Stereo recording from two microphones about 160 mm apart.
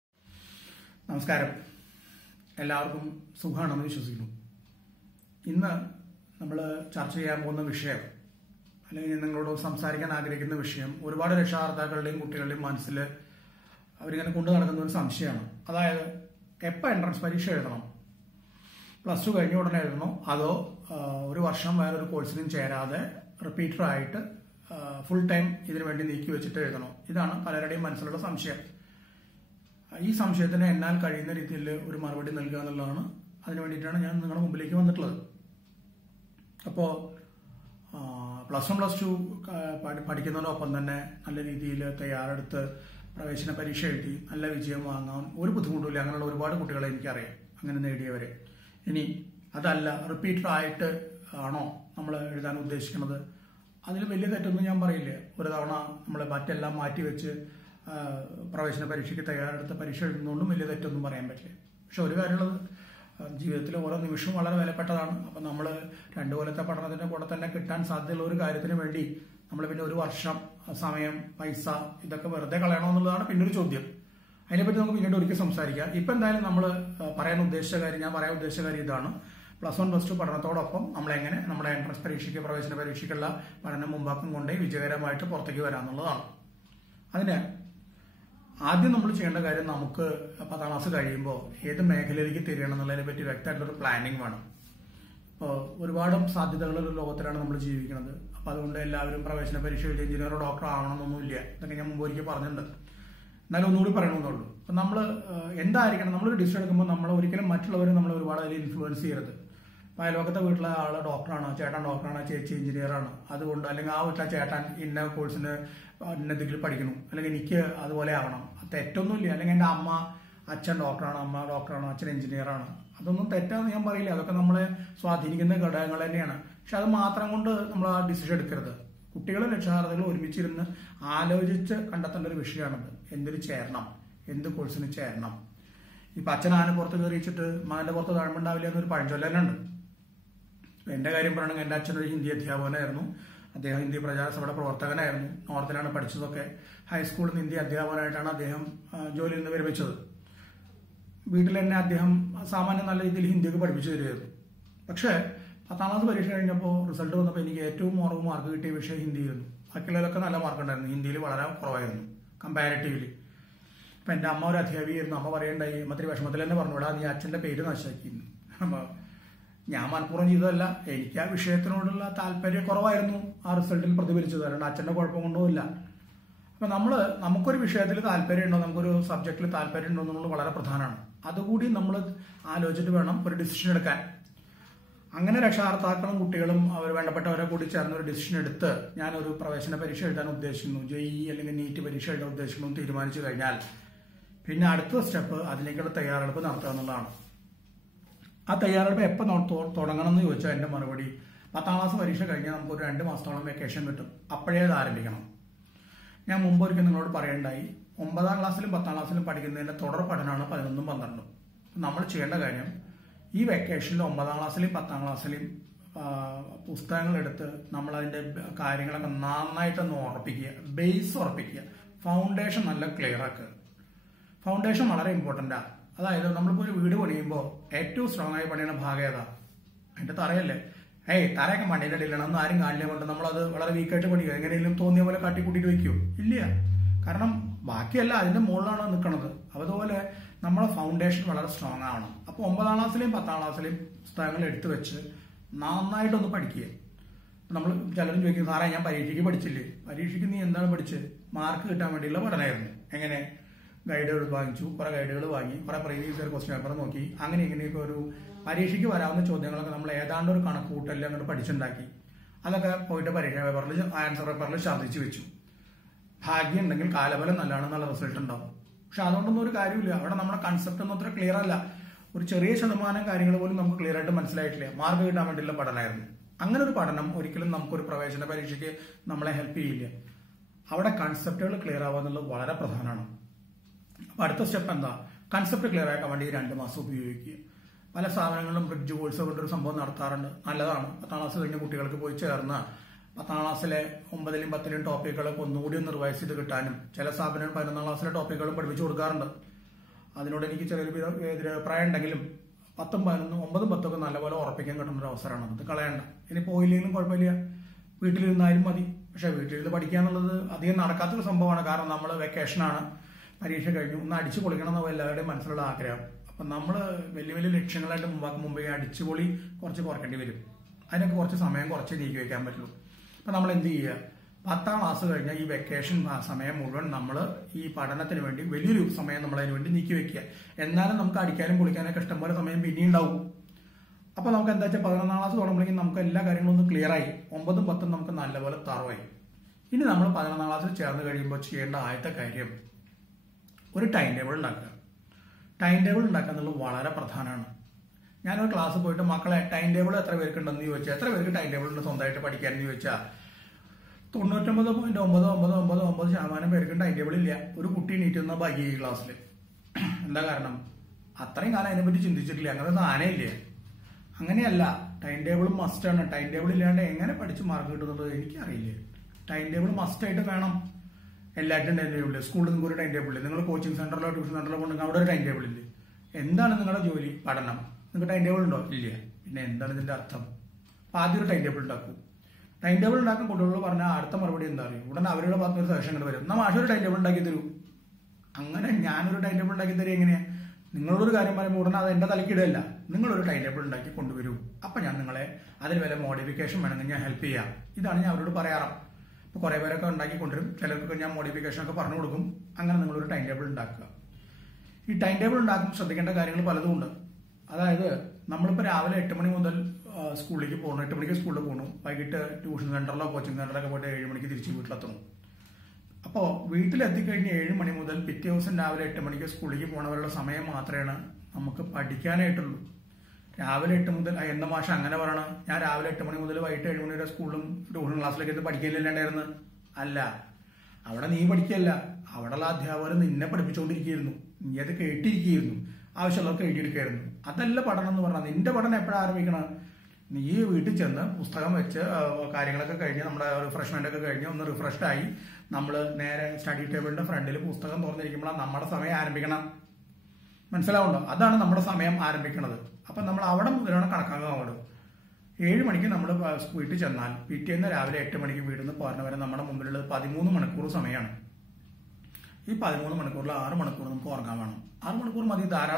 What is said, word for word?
നമസ്കാരം, എല്ലാവർക്കും സുഖമാണെന്ന് വിശ്വസിക്കുന്നു. ഇന്ന് നമ്മൾ ചർച്ച ചെയ്യാൻ പോകുന്ന വിഷയം, അല്ലെങ്കിൽ നിങ്ങളോട് സംസാരിക്കാൻ ആഗ്രഹിക്കുന്ന വിഷയം, ഒരുപാട് രക്ഷാകർത്താക്കളുടെയും കുട്ടികളുടെയും മനസ്സിൽ അവരിങ്ങനെ കൊണ്ടു നടക്കുന്ന ഒരു സംശയമാണ്. അതായത്, എപ്പോൾ എൻട്രൻസ് പരീക്ഷ എഴുതണം? പ്ലസ് ടു കഴിഞ്ഞ ഉടനെ എഴുതണോ, അതോ ഒരു വർഷം വേറൊരു കോഴ്സിനും ചേരാതെ റിപ്പീറ്ററായിട്ട് ഫുൾ ടൈം ഇതിനു വേണ്ടി നീക്കി വെച്ചിട്ട് എഴുതണോ? ഇതാണ് പലരുടെയും മനസ്സിലുള്ള സംശയം. ഈ സംശയത്തിന് എന്നാൽ കഴിയുന്ന രീതിയിൽ ഒരു മറുപടി നൽകുക എന്നുള്ളതാണ്. അതിനു വേണ്ടിയിട്ടാണ് ഞാൻ നിങ്ങളുടെ മുമ്പിലേക്ക് വന്നിട്ടുള്ളത്. അപ്പോൾ പ്ലസ് വൺ പ്ലസ് ടു പഠിക്കുന്നതിനൊപ്പം തന്നെ നല്ല രീതിയിൽ തയ്യാറെടുത്ത് പ്രവേശന പരീക്ഷ എഴുതി നല്ല വിജയം വാങ്ങാൻ ഒരു ബുദ്ധിമുട്ടില്ല. അങ്ങനെയുള്ള ഒരുപാട് കുട്ടികളെ എനിക്കറിയാം, അങ്ങനെ നേടിയവരെ. ഇനി അതല്ല, റിപ്പീറ്റർ ആയിട്ട് ആണോ നമ്മൾ എഴുതാൻ ഉദ്ദേശിക്കുന്നത്? അതിൽ വലിയ തെറ്റൊന്നും ഞാൻ പറയില്ല. ഒരു തവണ നമ്മൾ മറ്റെല്ലാം മാറ്റി വെച്ച് പ്രവേശന പരീക്ഷയ്ക്ക് തയ്യാറെടുത്ത പരീക്ഷ എഴുതുന്നതുകൊണ്ടും വലിയ തെറ്റൊന്നും പറയാൻ പറ്റില്ല. പക്ഷെ ഒരു കാര്യമുള്ളത്, ജീവിതത്തിൽ ഓരോ നിമിഷവും വളരെ വിലപ്പെട്ടതാണ്. അപ്പം നമ്മൾ രണ്ടു കൊല്ലത്തെ പഠനത്തിന്റെ കൂടെ തന്നെ കിട്ടാൻ സാധ്യതയുള്ള ഒരു കാര്യത്തിന് വേണ്ടി നമ്മൾ പിന്നെ ഒരു വർഷം സമയം, പൈസ ഇതൊക്കെ വെറുതെ കളയണമെന്നുള്ളതാണ് പിന്നെ ഒരു ചോദ്യം. അതിനെപ്പറ്റി നമുക്ക് പിന്നീട് ഒരിക്കൽ സംസാരിക്കാം. ഇപ്പം എന്തായാലും നമ്മൾ പറയാൻ ഉദ്ദേശിച്ച കാര്യം, ഞാൻ പറയാൻ ഉദ്ദേശിച്ച കാര്യം ഇതാണ്. പ്ലസ് വൺ പ്ലസ് ടു പഠനത്തോടൊപ്പം നമ്മളെങ്ങനെ നമ്മുടെ എൻട്രൻസ് പരീക്ഷയ്ക്ക്, പ്രവേശന പരീക്ഷയ്ക്കുള്ള പഠനം മുമ്പാക്കം കൊണ്ടേ വിജയകരമായിട്ട് പുറത്തേക്ക് വരാമെന്നുള്ളതാണ്. അതിന് ആദ്യം നമ്മൾ ചെയ്യേണ്ട കാര്യം, നമുക്ക് പത്താം ക്ലാസ് കഴിയുമ്പോൾ ഏത് മേഖലയിലേക്ക് തിരിയണം എന്നുള്ളതിനെ പറ്റി വ്യക്തമായിട്ടൊരു പ്ലാനിങ് വേണം. ഇപ്പോൾ ഒരുപാട് സാധ്യതകളുള്ള ലോകത്തിലാണ് നമ്മൾ ജീവിക്കുന്നത്. അപ്പം അതുകൊണ്ട് എല്ലാവരും പ്രവേശന പരീക്ഷ എഴുതി എഞ്ചിനീയറോ ഡോക്ടറോ ആവണമെന്നൊന്നുമില്ല. ഇതൊക്കെ ഞാൻ മുമ്പ് ഒരിക്കൽ പറഞ്ഞിട്ടുണ്ട്. എന്നാലും ഒന്നുകൂടി പറയണമെന്നുള്ളൂ. അപ്പം നമ്മൾ എന്തായിരിക്കണം, നമ്മളൊരു ഡിസിഷൻ എടുക്കുമ്പോൾ നമ്മൾ ഒരിക്കലും മറ്റുള്ളവർ നമ്മൾ ഒരുപാട് അതിൽ ഇൻഫ്ലുവൻസ് ചെയ്യരുത്. അപ്പം അയൽവക്കത്തെ വീട്ടിലെ ആൾ ഡോക്ടറാണ്, ചേട്ടൻ ഡോക്ടറാണ്, ചേച്ചി എഞ്ചിനീയറാണ്, അതുകൊണ്ട് അല്ലെങ്കിൽ ആ വീട്ടിലെ ചേട്ടൻ ഇന്ന കോഴ്സിന് ഇന്ന ഡിഗ്രി പഠിക്കണം, അല്ലെങ്കിൽ എനിക്ക് അതുപോലെ ആവണം, തെറ്റൊന്നുമില്ല. അല്ലെങ്കിൽ എൻ്റെ അമ്മ, അച്ഛൻ ഡോക്ടറാണ്, അമ്മ ഡോക്ടറാണ്, അച്ഛൻ എഞ്ചിനീയറാണ്, അതൊന്നും തെറ്റാന്ന് ഞാൻ പറയില്ല. അതൊക്കെ നമ്മളെ സ്വാധീനിക്കുന്ന ഘടകങ്ങൾ തന്നെയാണ്. പക്ഷെ അത് മാത്രം കൊണ്ട് നമ്മൾ ആ ഡിസിഷൻ എടുക്കരുത്. കുട്ടികളും രക്ഷാകർത്താക്കളും ഒരുമിച്ചിരുന്ന് ആലോചിച്ച് കണ്ടെത്തേണ്ട ഒരു വിഷയമാണത്. എന്തിന് ചേരണം, എന്ത് കോഴ്സിന് ചേരണം. ഇപ്പൊ അച്ഛൻ ആന പുറത്ത് കയറിച്ചിട്ട് മകന്റെ പുറത്ത് താഴ്മുണ്ടാവില്ല എന്നൊരു പഴഞ്ചൊല്ല തന്നെ ഉണ്ട്. എന്റെ കാര്യം പറയണമെങ്കിൽ എന്റെ അച്ഛനൊരു ഹിന്ദി അധ്യാപകനായിരുന്നു. അദ്ദേഹം ഹിന്ദി പ്രചാരസഭയുടെ പ്രവർത്തകനായിരുന്നു. നോർത്തിലാണ് പഠിച്ചതൊക്കെ. ഹൈസ്കൂളിൽ ഹിന്ദി അധ്യാപകനായിട്ടാണ് അദ്ദേഹം ജോലിയിൽ നിന്ന് വിരമിച്ചത്. വീട്ടിൽ തന്നെ അദ്ദേഹം സാമാന്യം നല്ല രീതിയിൽ ഹിന്ദിയൊക്കെ പഠിപ്പിച്ചു തരുമായിരുന്നു. പക്ഷേ പത്താം ക്ലാസ് പരീക്ഷ കഴിഞ്ഞപ്പോൾ റിസൾട്ട് വന്നപ്പോൾ എനിക്ക് ഏറ്റവും കുറവ് മാർക്ക് കിട്ടിയ വിഷയം ഹിന്ദിയായിരുന്നു. ബാക്കിയുള്ളവരൊക്കെ നല്ല മാർക്ക് ഉണ്ടായിരുന്നു, ഹിന്ദിയിൽ വളരെ കുറവായിരുന്നു കമ്പാരിറ്റീവ്ലി. അപ്പം എൻ്റെ അമ്മ ഒരു അധ്യാപികയായിരുന്നു. അമ്മ പറയണ്ടായി, അമ്മത്തിരി വിഷമത്തിൽ തന്നെ പറഞ്ഞു, വിടാ നീ അച്ഛൻ്റെ പേര് നശാക്കിയിരുന്നു. അപ്പോൾ ഞാൻ മനഃപൂർവ്വം ചെയ്തതല്ല, എനിക്ക് ആ വിഷയത്തിനോടുള്ള താല്പര്യം കുറവായിരുന്നു ആ റിസൾട്ടിൽ പ്രതിഫലിച്ചത്. അല്ലാണ്ട് അച്ഛൻ്റെ കുഴപ്പം കൊണ്ടുമില്ല. അപ്പം നമ്മൾ നമുക്കൊരു വിഷയത്തിൽ താല്പര്യം ഉണ്ടോ, നമുക്കൊരു സബ്ജക്റ്റിൽ താല്പര്യം ഉണ്ടോ എന്നുള്ളത് വളരെ പ്രധാനമാണ്. അതുകൂടി നമ്മൾ ആലോചിച്ചിട്ട് വേണം ഒരു ഡിസിഷൻ എടുക്കാൻ. അങ്ങനെ രക്ഷാകർത്താക്കളും കുട്ടികളും അവർ വേണ്ടപ്പെട്ടവരെ കൂടി ചേർന്ന് ഒരു ഡിസിഷൻ എടുത്ത് ഞാനൊരു പ്രവേശന പരീക്ഷ എഴുതാൻ ഉദ്ദേശിക്കുന്നു, ജെഇഇ അല്ലെങ്കിൽ നീറ്റ് പരീക്ഷ എഴുതാൻ ഉദ്ദേശിക്കുന്നു എന്ന് തീരുമാനിച്ചു കഴിഞ്ഞാൽ പിന്നെ അടുത്ത സ്റ്റെപ്പ് അതിലേക്കുള്ള തയ്യാറെടുപ്പ് നടത്തുക എന്നുള്ളതാണ്. ആ തയ്യാറെടുപ്പ് എപ്പോൾ തുടങ്ങണം എന്ന് ചോദിച്ചാൽ എൻ്റെ മറുപടി, പത്താം ക്ലാസ് പരീക്ഷ കഴിഞ്ഞാൽ നമുക്കൊരു രണ്ട് മാസത്തോളം വെക്കേഷൻ കിട്ടും. അപ്പോഴേ അത് ആരംഭിക്കണം. ഞാൻ മുമ്പ് ഒരിക്കൽ നിങ്ങളോട് പറയണ്ടായി, ഒമ്പതാം ക്ലാസ്സിലും പത്താം ക്ലാസ്സിലും പഠിക്കുന്നതിന്റെ തുടർ പഠനമാണ് പതിനൊന്നും പന്ത്രണ്ടും. നമ്മൾ ചെയ്യേണ്ട കാര്യം, ഈ വെക്കേഷനിൽ ഒമ്പതാം ക്ലാസ്സിലും പത്താം ക്ലാസ്സിലും പുസ്തകങ്ങൾ എടുത്ത് നമ്മൾ അതിന്റെ കാര്യങ്ങളൊക്കെ നന്നായിട്ടൊന്ന് ഉറപ്പിക്കുക, ബേസ് ഉറപ്പിക്കുക, ഫൗണ്ടേഷൻ നല്ല ക്ലിയർ ആക്കുക. ഫൗണ്ടേഷൻ വളരെ ഇമ്പോർട്ടൻ്റാണ്. അതായത് നമ്മളിപ്പോൾ ഒരു വീട് പണിയുമ്പോൾ ഏറ്റവും സ്ട്രോങ് ആയി പണിയുന്ന ഭാഗം ഏതാ? അതിന്റെ തറയല്ലേ. ഏയ് തറയൊക്കെ മണ്ണിന്റെ ഇടയിലാണെന്ന് ആരും കാണില്ല കൊണ്ട് നമ്മളത് വളരെ വീക്കായിട്ട് പണിയുക. എങ്ങനെയെങ്കിലും തോന്നിയ പോലെ കാട്ടിക്കൂട്ടിയിട്ട് വെക്കുമോ? ഇല്ല. കാരണം ബാക്കിയല്ല അതിന്റെ മുകളിലാണ് നിൽക്കുന്നത്. അതുപോലെ നമ്മുടെ ഫൗണ്ടേഷൻ വളരെ സ്ട്രോങ് ആവണം. അപ്പോൾ ഒമ്പതാം ക്ലാസ്സിലെയും പത്താം ക്ലാസ്സിലെയും പുസ്തകങ്ങൾ എടുത്തു വെച്ച് നന്നായിട്ടൊന്ന് പഠിക്കുക. നമ്മൾ ചിലരും ചോദിക്കും, സാറേ ഞാൻ പരീക്ഷയ്ക്ക് പഠിച്ചില്ലേ? പരീക്ഷയ്ക്ക് നീ എന്താണ് പഠിച്ചത്? മാർക്ക് കിട്ടാൻ വേണ്ടിയുള്ള പഠനമായിരുന്നു. എങ്ങനെ? ഗൈഡുകൾ വാങ്ങിച്ചു, കുറെ ഗൈഡുകൾ വാങ്ങി, കുറെ പ്രീവിയസ് ഇയർ ക്വസ്റ്റ്യൻ പേപ്പർ നോക്കി, അങ്ങനെ ഇങ്ങനെയൊക്കെ ഒരു പരീക്ഷയ്ക്ക് വരാവുന്ന ചോദ്യങ്ങളൊക്കെ നമ്മൾ ഏതാണ്ട് ഒരു കണക്ക് കൂട്ടലിൽ അങ്ങോട്ട് പഠിച്ചുണ്ടാക്കി. അതൊക്കെ പോയിട്ട് പരീക്ഷ പേപ്പറിൽ ആൻസർ പേപ്പറിൽ ഛർദ്ദിച്ചു വെച്ചു. ഭാഗ്യം ഉണ്ടെങ്കിൽ കാലബലം നല്ലതാണെന്നുള്ള റിസൾട്ട് ഉണ്ടാവും. പക്ഷെ അതുകൊണ്ടൊന്നും ഒരു കാര്യമില്ല. അവിടെ നമ്മുടെ കൺസെപ്റ്റ് ഒന്നും അത്ര ക്ലിയർ അല്ല. ഒരു ചെറിയ ശതമാനം കാര്യങ്ങൾ പോലും നമുക്ക് ക്ലിയർ ആയിട്ട് മനസ്സിലായിട്ടില്ല. മാർക്ക് കിട്ടാൻ വേണ്ടിയുള്ള പഠനമായിരുന്നു. അങ്ങനെ ഒരു പഠനം ഒരിക്കലും നമുക്കൊരു പ്രവേശന പരീക്ഷയ്ക്ക് നമ്മളെ ഹെൽപ്പ് ചെയ്യില്ല. അവിടെ കൺസെപ്റ്റുകൾ ക്ലിയർ ആവുക എന്നുള്ളത് വളരെ പ്രധാനമാണ്. അപ്പൊ അടുത്ത സ്റ്റെപ്പ് എന്താ? കൺസെപ്റ്റ് ക്ലിയർ ആക്കാൻ വേണ്ടി രണ്ട് മാസം ഉപയോഗിക്കുക. പല സ്ഥാപനങ്ങളിലും ബ്രിഡ്ജ് കോഴ്സ് കൊണ്ടൊരു സംഭവം നടത്താറുണ്ട്. നല്ലതാണ്. പത്താം ക്ലാസ് കഴിഞ്ഞ കുട്ടികൾക്ക് പോയി ചേർന്ന് പത്താം ക്ലാസ്സിലെ ഒമ്പതിലും പത്തിലും ടോപ്പിക്കുകളൊക്കെ ഒന്നുകൂടി ഒന്ന് റിവൈസ് ചെയ്ത് കിട്ടാനും ചില സ്ഥാപനങ്ങൾ പതിനൊന്നാം ക്ലാസ്സിലെ ടോപ്പിക്കുകളും പഠിപ്പിച്ചു കൊടുക്കാറുണ്ട്. അതിനോട് എനിക്ക് ചെറിയൊരു എതിരഭിപ്രായം ഉണ്ടെങ്കിലും പത്തും പതിനൊന്നും ഒമ്പതും പത്തൊക്കെ നല്ലപോലെ ഉറപ്പിക്കാൻ കിട്ടുന്ന ഒരു അവസരമാണ്. അത് കളയണ്ട. ഇനി പോയില്ലെങ്കിലും കുഴപ്പമില്ല, വീട്ടിലിരുന്നാലും മതി. പക്ഷെ വീട്ടിലിരുന്ന് പഠിക്കുക എന്നുള്ളത് അധികം നടക്കാത്തൊരു സംഭവമാണ്. കാരണം നമ്മൾ വെക്കേഷനാണ്, പരീക്ഷ കഴിഞ്ഞു, ഒന്ന് അടിച്ചു പൊളിക്കണം എന്നുള്ള എല്ലാവരുടെയും മനസ്സിലുള്ള ആഗ്രഹം. അപ്പൊ നമ്മൾ വലിയ വലിയ ലക്ഷ്യങ്ങളായിട്ട് മുമ്പാക്ക് മുമ്പേ അടിച്ചുപൊളി കുറച്ച് കുറയ്ക്കേണ്ടി വരും. അതിനൊക്കെ കുറച്ച് സമയം കുറച്ച് നീക്കി വെക്കാൻ പറ്റുള്ളൂ. അപ്പൊ നമ്മൾ എന്ത് ചെയ്യുക? പത്താം ക്ലാസ് കഴിഞ്ഞ ഈ വെക്കേഷൻ സമയം മുഴുവൻ നമ്മൾ ഈ പഠനത്തിന് വേണ്ടി വലിയൊരു സമയം നമ്മൾ അതിന് വേണ്ടി നീക്കി വെക്കുക. എന്നാലും നമുക്ക് അടിക്കാനും പൊളിക്കാനൊക്കെ ഇഷ്ടംപോലെ സമയം പിന്നെയും ഉണ്ടാവും. അപ്പൊ നമുക്ക് എന്താ വെച്ചാൽ പതിനൊന്നാം ക്ലാസ് തുടങ്ങുമ്പോഴേക്കും നമുക്ക് എല്ലാ കാര്യങ്ങളും ഒന്ന് ക്ലിയർ ആയി, ഒമ്പതും പത്തും നമുക്ക് നല്ലപോലെ തറവായി. ഇനി നമ്മൾ പതിനൊന്നാം ക്ലാസ്സിൽ ചേർന്ന് കഴിയുമ്പോൾ ചെയ്യേണ്ട ആദ്യത്തെ കാര്യം ഒരു ടൈം ടേബിൾ ഉണ്ടാക്കുക. ടൈം ടേബിൾ ഉണ്ടാക്കുക എന്നുള്ളത് വളരെ പ്രധാനമാണ്. ഞാനൊരു ക്ലാസ് പോയിട്ട് മക്കളെ ടൈം ടേബിൾ എത്ര പേർക്ക് ഉണ്ടെന്ന് ചോദിച്ചാൽ, എത്ര പേർക്ക് ടൈം ടേബിൾ ഉണ്ട് സ്വന്തമായിട്ട് പഠിക്കാനെന്ന് ചോദിച്ചാൽ, തൊണ്ണൂറ്റൊമ്പത് പോയിന്റ് ഒമ്പത് ഒമ്പത് ഒമ്പത് ഒമ്പത് ശതമാനം പേർക്ക് ടൈം ടേബിൾ ഇല്ല. ഒരു കുട്ടി എണീറ്റുന്ന ബാക്കി ഈ ക്ലാസ്സിൽ. എന്താ കാരണം? അത്രയും കാലം അതിനെപ്പറ്റി ചിന്തിച്ചിട്ടില്ല. അങ്ങനെ സാധനം ഇല്ല. അങ്ങനെയല്ല, ടൈം ടേബിൾ മസ്റ്റാണ്. ടൈം ടേബിൾ ഇല്ലാണ്ട് എങ്ങനെ പഠിച്ച് മാർക്ക് കിട്ടുന്നത് എനിക്കറിയില്ല. ടൈം ടേബിൾ മസ്റ്റായിട്ട് വേണം. എല്ലാറ്റിനും ടൈം ടേബിൾ. സ്കൂളിൽ നിങ്ങൾക്ക് ഒരു ടൈം ടേബിൾ ഇല്ല. നിങ്ങൾ കോച്ചിങ് സെന്ററിലോ ട്യൂഷൻ സെന്ററിലോ കൊണ്ടുവെങ്കിൽ അവിടെ ഒരു ടൈം ടേബിൾ ഇല്ല. എന്താണ് നിങ്ങളുടെ ജോലി? പഠനം. നിങ്ങൾക്ക് ടൈം ടേബിൾ ഉണ്ടോ? ഇല്ല. പിന്നെ എന്താണ് ഇതിന്റെ അർത്ഥം? അപ്പൊ ആദ്യം ഒരു ടൈം ടേബിൾ ഉണ്ടാക്കൂ. ടൈം ടേബിൾ ഉണ്ടാക്കാൻ കുട്ടികളോട് പറഞ്ഞാൽ അടുത്ത മറുപടി എന്താ അറിയും? ഉടനെ അവരുടെ ഭാഗത്ത് ഒരു സജഷൻ വരും, എന്നാൽ മാഷ് ഒരു ടൈം ടേബിൾ ഉണ്ടാക്കി തരൂ. അങ്ങനെ ഞാനൊരു ടൈം ടേബിൾ ഉണ്ടാക്കി തരും എങ്ങനെയാ? നിങ്ങളോടൊരു കാര്യം പറയുമ്പോൾ ഉടനെ അത് എന്റെ തലക്കിടല്ല. നിങ്ങളൊരു ടൈം ടേബിൾ ഉണ്ടാക്കി കൊണ്ടുവരൂ. അപ്പൊ ഞാൻ നിങ്ങളെ അതിൽ വല്ല മോഡിഫിക്കേഷൻ വേണമെങ്കിൽ ഞാൻ ഹെൽപ്പ് ചെയ്യാം. ഇതാണ് ഞാൻ അവരോട് പറയാറ്. അപ്പൊ കുറെ പേരൊക്കെ ഉണ്ടാക്കി കൊണ്ടുവരും. ചിലർക്കൊക്കെ ഞാൻ മോഡിഫിക്കേഷൻ ഒക്കെ പറഞ്ഞു കൊടുക്കും. അങ്ങനെ നിങ്ങളൊരു ടൈം ടേബിൾ ഉണ്ടാക്കുക. ഈ ടൈം ടേബിൾ ഉണ്ടാക്കുമ്പോൾ ശ്രദ്ധിക്കേണ്ട കാര്യങ്ങൾ പലതും ഉണ്ട്. അതായത് നമ്മളിപ്പോൾ രാവിലെ എട്ട് മണി മുതൽ സ്കൂളിലേക്ക് പോകണം. എട്ട് മണിക്ക് സ്കൂളിൽ പോകണം. വൈകിട്ട് ട്യൂഷൻ സെന്ററിലോ കോച്ചിങ് സെന്ററിലൊക്കെ പോയിട്ട് ഏഴ് മണിക്ക് തിരിച്ച് വീട്ടിലെത്തണം. അപ്പോൾ വീട്ടിലെത്തിക്കഴിഞ്ഞ് ഏഴ് മണി മുതൽ പിറ്റേ ദിവസം രാവിലെ എട്ട് മണിക്ക് സ്കൂളിലേക്ക് പോകണവരുടെ സമയം മാത്രമേ നമുക്ക് പഠിക്കാനായിട്ടുള്ളൂ. രാവിലെ എട്ട് മുതൽ എന്താ മാഷ അങ്ങനെ പറയണം? ഞാൻ രാവിലെ എട്ട് മണി മുതൽ വൈകിട്ട് ഏഴ് മണി വരെ സ്കൂളിലും ട്യൂഷൻ ക്ലാസ്സിലേക്ക് എത്തി പഠിക്കില്ലാണ്ടായിരുന്നു. അല്ല, അവിടെ നീ പഠിക്കല്ല, അവിടെയുള്ള അധ്യാപകർ നിന്നെ പഠിപ്പിച്ചുകൊണ്ടിരിക്കുകയായിരുന്നു. നീ അത് കേട്ടിരിക്കുകയായിരുന്നു. ആവശ്യമുള്ളവർക്ക് എഴുതിയെടുക്കുകയായിരുന്നു. അതല്ല പഠനം എന്ന് പറഞ്ഞാൽ. നിന്റെ പഠനം എപ്പോഴാണ് ആരംഭിക്കണം? നീ വീട്ടിൽ ചെന്ന് പുസ്തകം വെച്ച് കാര്യങ്ങളൊക്കെ കഴിഞ്ഞ് നമ്മുടെ റിഫ്രഷ്മെന്റ് ഒക്കെ കഴിഞ്ഞ് ഒന്ന് റിഫ്രഷ്ഡ് ആയി നമ്മൾ നേരെ സ്റ്റഡി ടേബിളിന്റെ ഫ്രണ്ടിൽ പുസ്തകം തുറന്നിരിക്കുമ്പോഴാണ് നമ്മുടെ സമയം ആരംഭിക്കണം. മനസ്സിലാവുണ്ടോ? അതാണ് നമ്മുടെ സമയം ആരംഭിക്കുന്നത്. അപ്പൊ നമ്മൾ അവിടെ മുതലാണ് കണക്കാക്കാൻ പാടും. ഏഴ് മണിക്ക് നമ്മൾ വീട്ടിൽ ചെന്നാൽ പിറ്റേന്ന് രാവിലെ എട്ട് മണിക്ക് വീട്ടിൽ നിന്ന് പോരണവരെ നമ്മുടെ മുമ്പിലുള്ളത് പതിമൂന്ന് മണിക്കൂർ സമയമാണ്. ഈ പതിമൂന്ന് മണിക്കൂറിൽ ആറ് മണിക്കൂർ നമുക്ക് ഉറങ്ങാൻ വേണം. ആറ് മണിക്കൂർ മതി ധാരാളം.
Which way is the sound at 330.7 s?
Centre (ahead or behind).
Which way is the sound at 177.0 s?
Centre (ahead or behind).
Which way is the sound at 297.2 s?
Centre (ahead or behind).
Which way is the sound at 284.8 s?
5° right (ahead or behind).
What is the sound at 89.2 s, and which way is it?
Speech, 10° right (ahead or behind).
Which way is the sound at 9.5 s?
10° right (ahead or behind).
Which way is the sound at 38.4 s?
15° right (ahead or behind).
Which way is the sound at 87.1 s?
10° right (ahead or behind).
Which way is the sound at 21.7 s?
10° right (ahead or behind).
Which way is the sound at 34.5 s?
10° right (ahead or behind).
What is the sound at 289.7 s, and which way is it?
A man's voice, 5° right (ahead or behind).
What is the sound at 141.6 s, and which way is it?
A man's voice, centre (ahead or behind).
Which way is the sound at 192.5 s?
5° right (ahead or behind).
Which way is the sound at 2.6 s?
10° right (ahead or behind).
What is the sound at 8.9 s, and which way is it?
Speech, centre (ahead or behind).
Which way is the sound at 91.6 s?
10° right (ahead or behind).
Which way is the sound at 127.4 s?
10° right (ahead or behind).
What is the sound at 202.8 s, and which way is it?
A man's voice, 10° right (ahead or behind).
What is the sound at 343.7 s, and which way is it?
Speech, 10° right (ahead or behind).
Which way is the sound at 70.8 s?
Centre (ahead or behind).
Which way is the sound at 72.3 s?
15° right (ahead or behind).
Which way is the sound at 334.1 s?
Centre (ahead or behind).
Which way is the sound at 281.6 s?
5° right (ahead or behind).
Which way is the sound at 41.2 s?
10° right (ahead or behind).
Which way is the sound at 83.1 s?
10° right (ahead or behind).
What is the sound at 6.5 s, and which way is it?
A man's voice, 15° right (ahead or behind).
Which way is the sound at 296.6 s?
15° right (ahead or behind).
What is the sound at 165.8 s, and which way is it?
A man's voice, centre (ahead or behind).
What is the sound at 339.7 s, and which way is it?
A man's voice, 5° right (ahead or behind).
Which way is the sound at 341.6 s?
15° right (ahead or behind).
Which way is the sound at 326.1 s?
Centre (ahead or behind).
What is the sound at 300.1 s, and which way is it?
A man's voice, 5° right (ahead or behind).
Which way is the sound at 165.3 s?
15° right (ahead or behind).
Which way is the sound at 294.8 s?
10° right (ahead or behind).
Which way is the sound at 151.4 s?
15° right (ahead or behind).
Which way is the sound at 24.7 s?
10° right (ahead or behind).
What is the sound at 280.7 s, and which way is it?
A man's voice, 5° right (ahead or behind).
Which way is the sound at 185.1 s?
5° right (ahead or behind).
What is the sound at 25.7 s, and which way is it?
A man's voice, 10° right (ahead or behind).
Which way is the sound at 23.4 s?
10° right (ahead or behind).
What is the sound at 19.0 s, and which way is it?
Speech, 5° right (ahead or behind).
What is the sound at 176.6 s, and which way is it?
Speech, 10° right (ahead or behind).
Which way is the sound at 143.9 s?
5° right (ahead or behind).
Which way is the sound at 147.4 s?
Centre (ahead or behind).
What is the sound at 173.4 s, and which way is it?
Speech, 10° right (ahead or behind).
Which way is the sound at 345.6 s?
Centre (ahead or behind).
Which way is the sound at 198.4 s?
5° right (ahead or behind).